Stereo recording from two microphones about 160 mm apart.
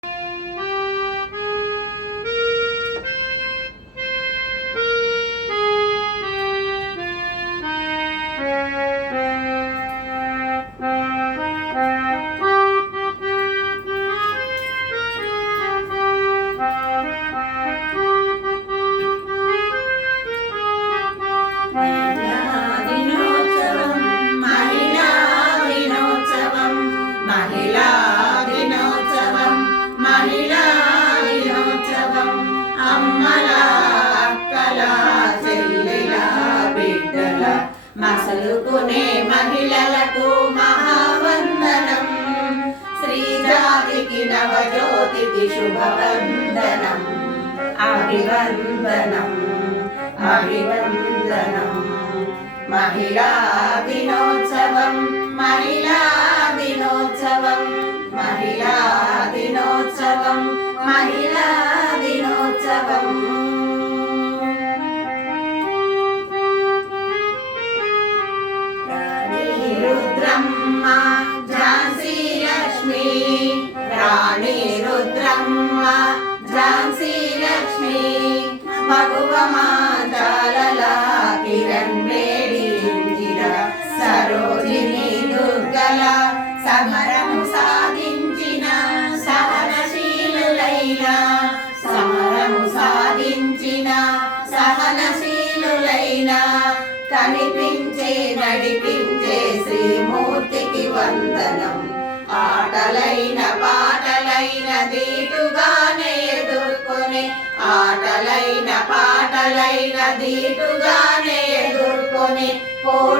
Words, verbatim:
మసలుకునే మహిళలకు మహావందనం, శ్రీజాతికి నవజ్యోతికి శుభవందనం, అభివందనం అభివందనం. మహిళా దినోత్సవం మహిళా దినోత్సవం మహిళా దినోత్సవం మహిళా దినోత్సవం. రుద్రమ్మ ఝాన్సీ లక్ష్మి, రాణి రుద్రమ్మ ఝాన్సీ లక్ష్మి, మగువ మాతాలల కిరణ్ బేడి ఇందిరా, సరోజిని దుర్గల సమరము సాధించిన సహనశీలులైన సమరము సాధించిన సహనశీలులైన కనిపించే నడిపించే శ్రీమూర్తికి వందనం. ఆటలైన పాటలైన దీటుగానే ఎదుర్కొనే ఆటలైన పాటలైన దీటుగానే ఎదుర్కొనే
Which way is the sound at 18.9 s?
25° left (ahead or behind).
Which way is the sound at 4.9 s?
30° right (ahead or behind).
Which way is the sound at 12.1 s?
5° left (ahead or behind).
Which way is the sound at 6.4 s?
5° right (ahead or behind).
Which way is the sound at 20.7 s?
5° left (ahead or behind).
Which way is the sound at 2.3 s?
15° right (ahead or behind).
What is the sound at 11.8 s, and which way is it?
Music, 5° right (ahead or behind).